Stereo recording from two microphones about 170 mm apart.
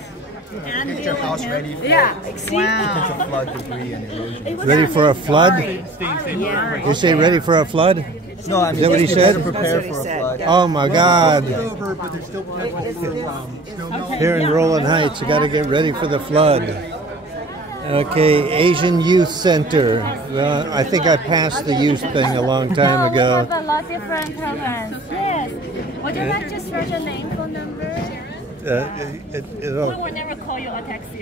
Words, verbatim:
And get your house ready for yeah, wow. flood debris and erosion. Ready for a flood? Yeah. You say ready for a flood? No, I mean, is that what he said? Prepare for a flood. Oh my God! Here in Rowland Heights, you got to get ready for the flood. Okay, Asian Youth Center. Well, I think I passed the youth thing a long time ago. We have a lot of different programs. Yes. Would you like to search your name, phone number? Uh, it, it, it'll... We will never call you a taxi.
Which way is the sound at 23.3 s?
20° left (ahead or behind).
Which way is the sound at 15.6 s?
30° right (ahead or behind).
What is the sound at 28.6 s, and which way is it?
A man's voice, 15° right (ahead or behind).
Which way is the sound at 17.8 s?
35° right (ahead or behind).